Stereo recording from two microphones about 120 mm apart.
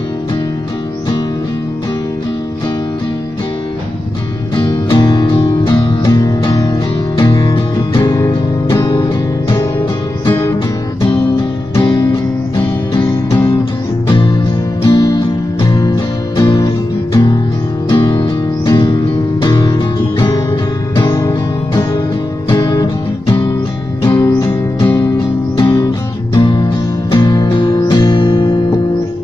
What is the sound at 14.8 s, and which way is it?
Music, 35° left (ahead or behind).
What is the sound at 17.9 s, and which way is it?
Music, 40° left (ahead or behind).